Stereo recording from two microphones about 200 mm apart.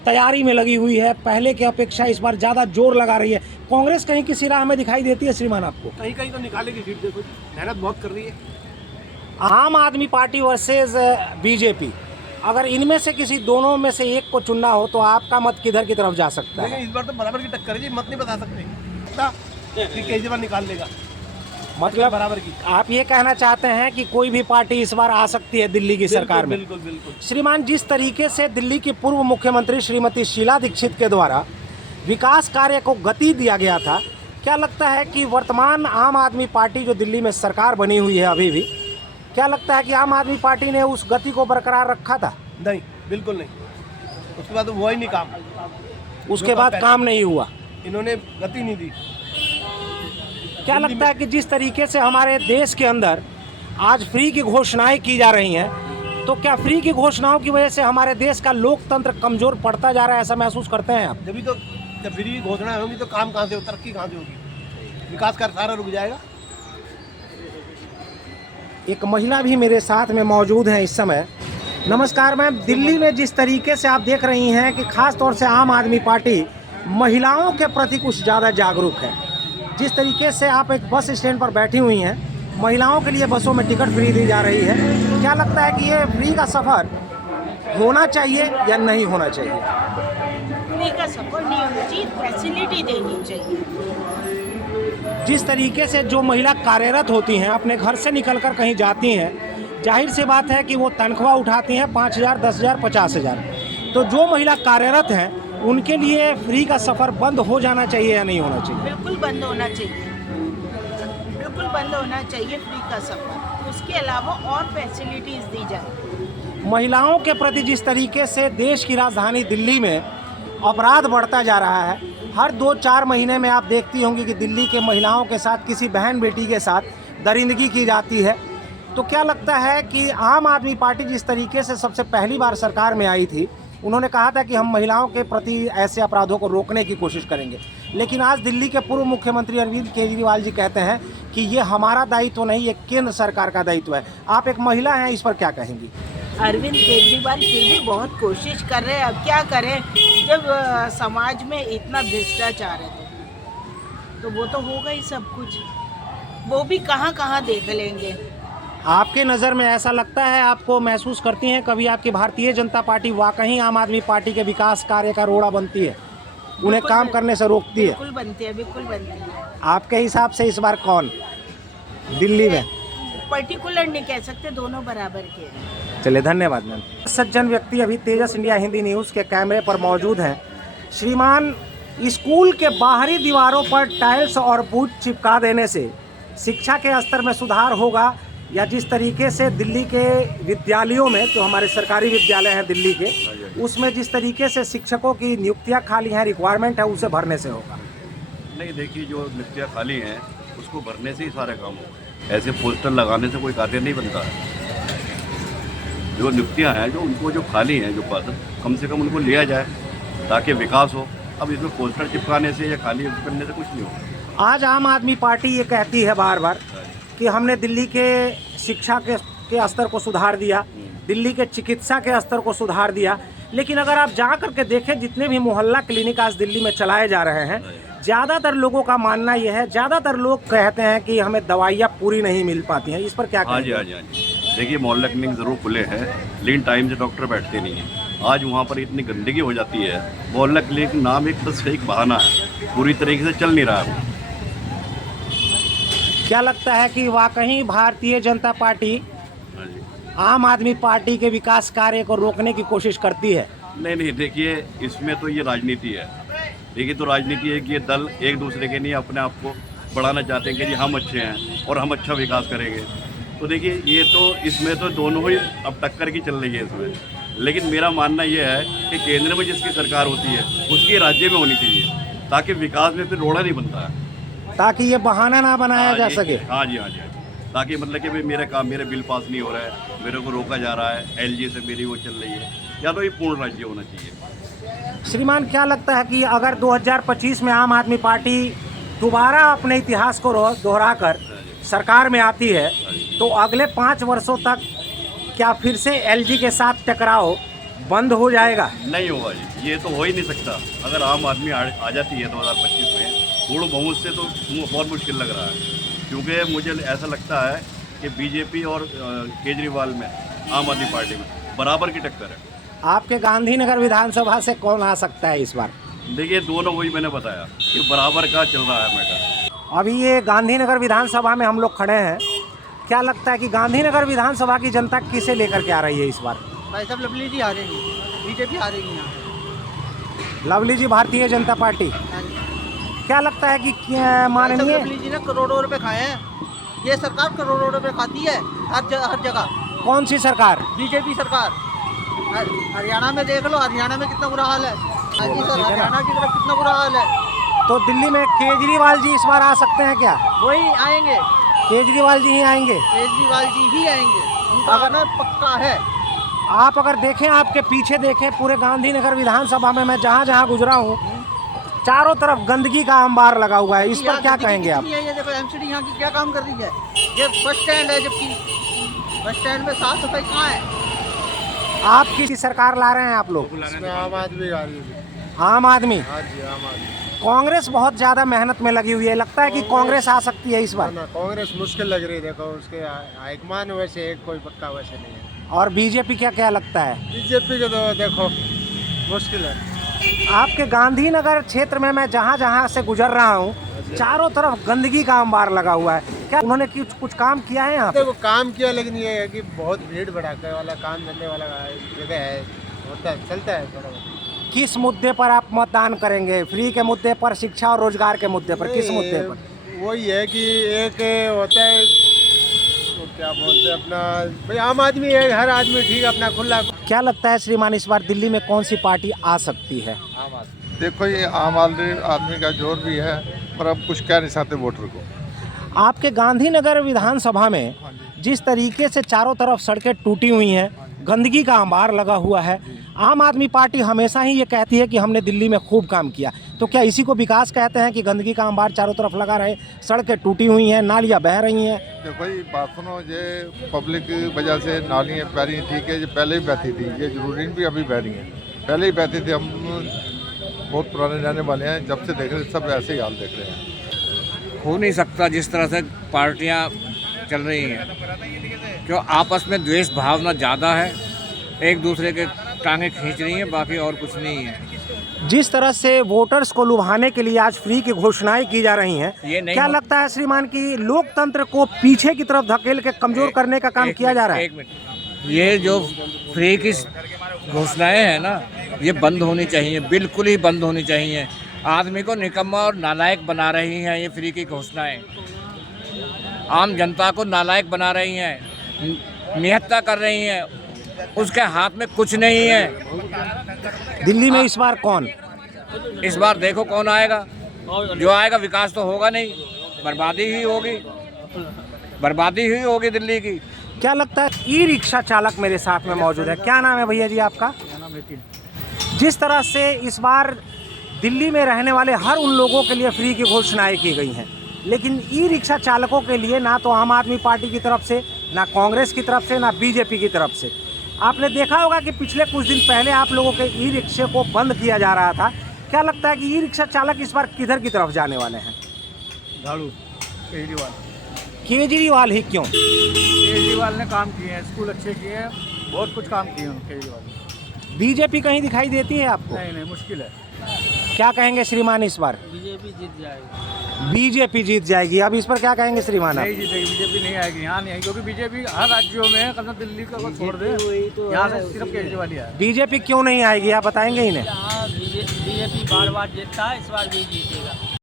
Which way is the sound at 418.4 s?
20° right (ahead or behind).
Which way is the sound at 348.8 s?
15° right (ahead or behind).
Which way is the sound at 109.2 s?
5° right (ahead or behind).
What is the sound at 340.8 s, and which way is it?
Speech, 10° right (ahead or behind).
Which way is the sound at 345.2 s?
20° right (ahead or behind).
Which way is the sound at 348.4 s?
10° left (ahead or behind).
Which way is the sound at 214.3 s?
20° right (ahead or behind).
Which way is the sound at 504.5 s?
10° right (ahead or behind).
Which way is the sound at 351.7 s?
25° right (ahead or behind).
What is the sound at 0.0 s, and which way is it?
A man's voice, 30° right (ahead or behind).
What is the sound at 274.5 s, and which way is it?
A man's voice, 20° right (ahead or behind).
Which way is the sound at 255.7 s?
5° right (ahead or behind).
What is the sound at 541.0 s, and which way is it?
Speech, 25° right (ahead or behind).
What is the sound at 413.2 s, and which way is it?
Speech, 5° right (ahead or behind).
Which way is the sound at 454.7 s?
Centre (ahead or behind).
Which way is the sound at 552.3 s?
25° right (ahead or behind).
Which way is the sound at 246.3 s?
20° right (ahead or behind).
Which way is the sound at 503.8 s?
20° right (ahead or behind).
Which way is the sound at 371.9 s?
20° right (ahead or behind).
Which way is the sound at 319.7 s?
15° right (ahead or behind).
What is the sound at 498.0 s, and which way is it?
A man's voice, centre (ahead or behind).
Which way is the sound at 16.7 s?
5° right (ahead or behind).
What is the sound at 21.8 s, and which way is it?
A man's voice, 30° right (ahead or behind).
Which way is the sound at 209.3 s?
5° right (ahead or behind).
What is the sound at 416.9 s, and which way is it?
Speech, 20° right (ahead or behind).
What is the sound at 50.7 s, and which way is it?
Speech, 25° right (ahead or behind).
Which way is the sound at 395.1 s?
15° right (ahead or behind).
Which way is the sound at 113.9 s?
5° right (ahead or behind).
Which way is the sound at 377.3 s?
20° right (ahead or behind).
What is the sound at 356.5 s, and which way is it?
Speech, 20° right (ahead or behind).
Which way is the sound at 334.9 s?
Centre (ahead or behind).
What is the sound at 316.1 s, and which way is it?
Speech, 5° right (ahead or behind).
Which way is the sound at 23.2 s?
25° right (ahead or behind).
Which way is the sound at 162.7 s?
30° right (ahead or behind).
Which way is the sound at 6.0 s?
5° right (ahead or behind).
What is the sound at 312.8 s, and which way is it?
A man's voice, 20° right (ahead or behind).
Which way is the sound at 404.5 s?
25° right (ahead or behind).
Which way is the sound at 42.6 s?
Centre (ahead or behind).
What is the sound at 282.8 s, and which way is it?
Speech, 5° right (ahead or behind).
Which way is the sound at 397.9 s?
Centre (ahead or behind).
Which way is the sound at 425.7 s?
20° right (ahead or behind).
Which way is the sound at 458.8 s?
Centre (ahead or behind).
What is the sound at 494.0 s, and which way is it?
Speech, 20° right (ahead or behind).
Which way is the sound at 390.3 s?
10° right (ahead or behind).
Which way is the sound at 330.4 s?
20° right (ahead or behind).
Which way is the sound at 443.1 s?
5° right (ahead or behind).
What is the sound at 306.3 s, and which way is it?
Speech, 5° right (ahead or behind).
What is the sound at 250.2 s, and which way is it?
A man's voice, 25° right (ahead or behind).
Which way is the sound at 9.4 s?
20° right (ahead or behind).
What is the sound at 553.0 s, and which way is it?
Speech, 10° right (ahead or behind).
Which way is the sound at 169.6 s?
15° right (ahead or behind).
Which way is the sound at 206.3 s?
5° right (ahead or behind).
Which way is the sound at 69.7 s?
20° right (ahead or behind).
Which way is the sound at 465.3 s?
20° right (ahead or behind).